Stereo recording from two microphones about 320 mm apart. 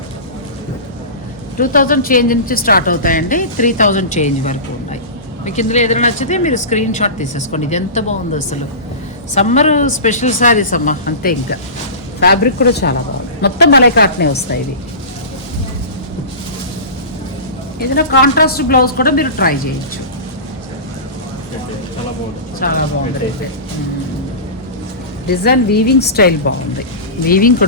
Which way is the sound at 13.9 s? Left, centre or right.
Left.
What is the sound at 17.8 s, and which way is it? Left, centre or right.
A woman's voice, left.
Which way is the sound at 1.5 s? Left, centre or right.
Left.